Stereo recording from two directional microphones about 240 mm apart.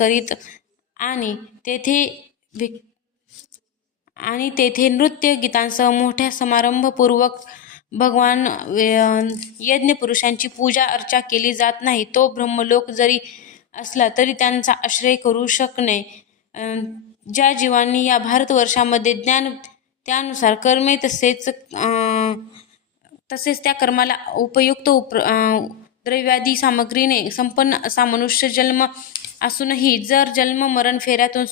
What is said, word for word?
करीत आणि तेथे आणि तेथे नृत्य गीतांसह मोठ्या समारंभपूर्वक भगवान यज्ञ पुरुषांची पूजा अर्चा केली जात नाही. तो ब्रह्मलोक जरी असला तरी त्यांचा आश्रय करू शकणे. ज्या जीवांनी या भारतवर्षामध्ये ज्ञान त्यानुसार कर्मे तसेच तसेच त्या कर्माला उपयुक्त उप द्रव्यादी सामग्रीने संपन्न असा मनुष्य जन्म असूनही जर जन्म मरण फेऱ्यातून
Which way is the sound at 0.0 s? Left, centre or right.
Left.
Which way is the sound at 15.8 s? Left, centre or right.
Left.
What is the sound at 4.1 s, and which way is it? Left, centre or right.
A woman's voice, left.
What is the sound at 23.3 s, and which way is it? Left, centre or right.
A woman's voice, left.